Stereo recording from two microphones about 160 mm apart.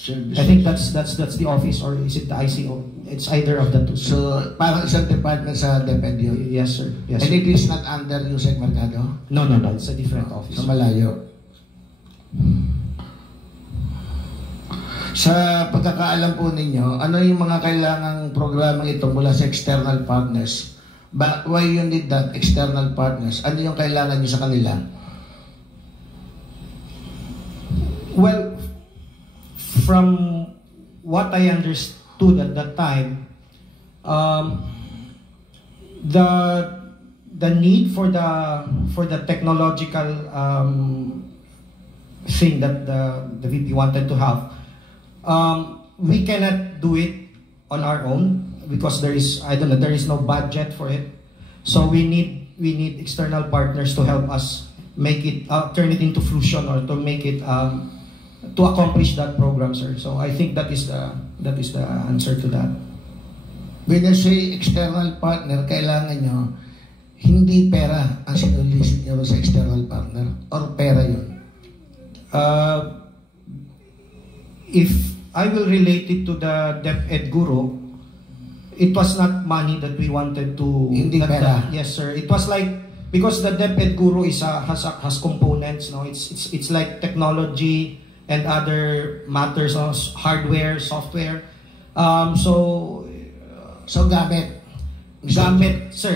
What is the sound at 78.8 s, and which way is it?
A man's voice, 25° left (ahead or behind).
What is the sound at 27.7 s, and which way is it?
Music, 25° left (ahead or behind).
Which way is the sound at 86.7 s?
25° left (ahead or behind).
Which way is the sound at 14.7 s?
25° left (ahead or behind).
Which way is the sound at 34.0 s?
25° left (ahead or behind).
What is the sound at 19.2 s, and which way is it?
Speech, 25° left (ahead or behind).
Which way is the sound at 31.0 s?
25° left (ahead or behind).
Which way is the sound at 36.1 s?
25° left (ahead or behind).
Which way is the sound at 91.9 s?
25° left (ahead or behind).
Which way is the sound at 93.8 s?
25° left (ahead or behind).